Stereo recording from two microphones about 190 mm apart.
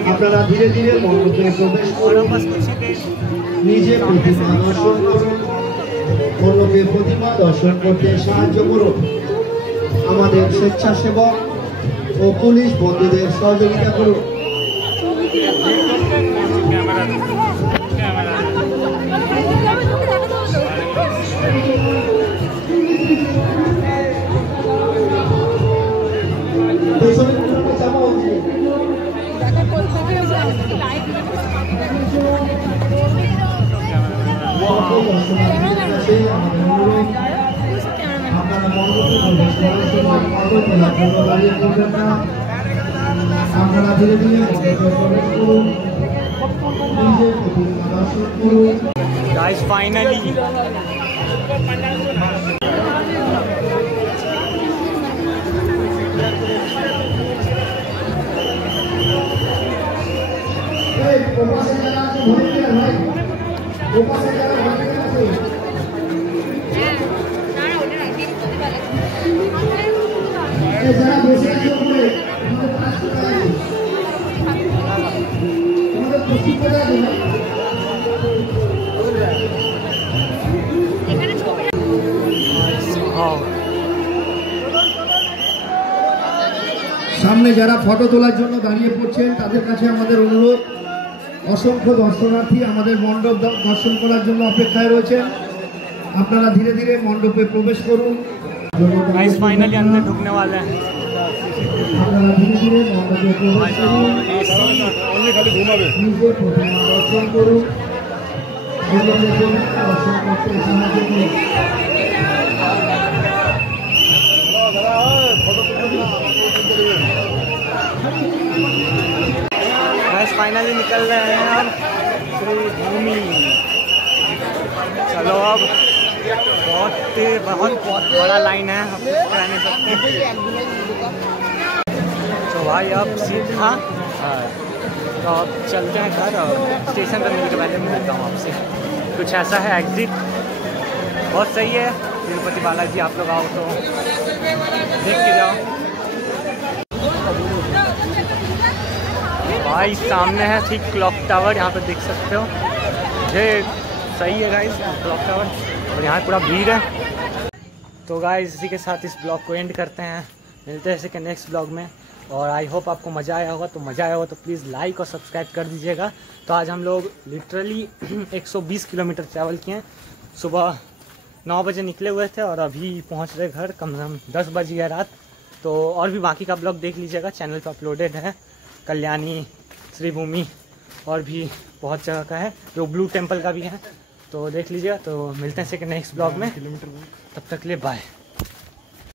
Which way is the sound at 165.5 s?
15° right (ahead or behind).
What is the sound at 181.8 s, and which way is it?
Speech, 15° right (ahead or behind).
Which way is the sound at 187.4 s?
5° right (ahead or behind).